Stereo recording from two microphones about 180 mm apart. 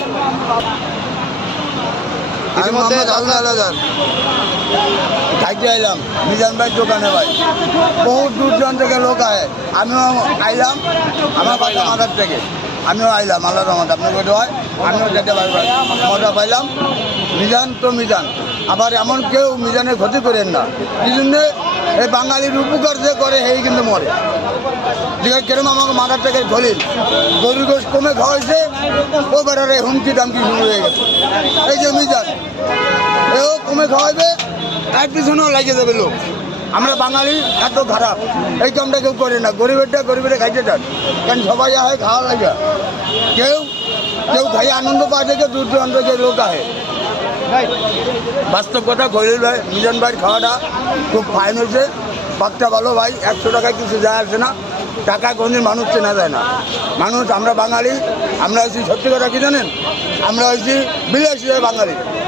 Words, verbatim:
থাকি আইলাম মিজান ভাই দোকানে ভাই, বহুত দূর দূরান্ত থেকে লোক আয়, আমিও আইলাম আমার বাসা মাথার থেকে, আমিও আইলাম আল্লাহ রহমত আপনার কথা হয়, আমিও যেতে পারবো মজা পাইলাম। মিজান তো মিজান, আবার এমন কেউ মিজানের ক্ষতি করেন না, এই জন্যে এই বাঙালির উপকার যে করে সেই কিন্তু মরে। কেরম আমাকে মাথার থেকে ধরিল গরুর গোশ কমে খাওয়াইছে, ও বেড়ারে হুমকি দামকি শুরু হয়ে গেছে। এই যে মিজান এও কমে খাওয়াইবে, এক পিছনেও লাগিয়ে দেবে লোক। আমরা বাঙালি এত খারাপ, এই কামটা কেউ করে না। গরিবেরটা গরিবের খাইতে চান, কারণ সবাই আহে খাওয়া লাগে, কেউ কেউ খাই আনন্দ পায় থেকে দূর দূরান্ত থেকে লোক আহে। বাস্তব কথা খলিল ভাই মিজান ভাইয়ের খাওয়াটা খুব ফাইন হয়েছে, পাকটা ভালো ভাই, একশো টাকায় কিছু যায় আসে না, টাকা কোনদিন মানুষ চেনা যায় না। মানুষ আমরা বাঙালি, আমরা হচ্ছি সত্যি কথা কি জানেন, আমরা হচ্ছি বিলাসী বাঙালি।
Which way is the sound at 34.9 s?
65° right (ahead or behind).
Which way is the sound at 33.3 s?
20° right (ahead or behind).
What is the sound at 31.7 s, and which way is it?
A man's voice, 20° right (ahead or behind).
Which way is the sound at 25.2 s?
20° right (ahead or behind).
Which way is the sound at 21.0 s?
20° right (ahead or behind).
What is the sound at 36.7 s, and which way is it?
A man's voice, 10° right (ahead or behind).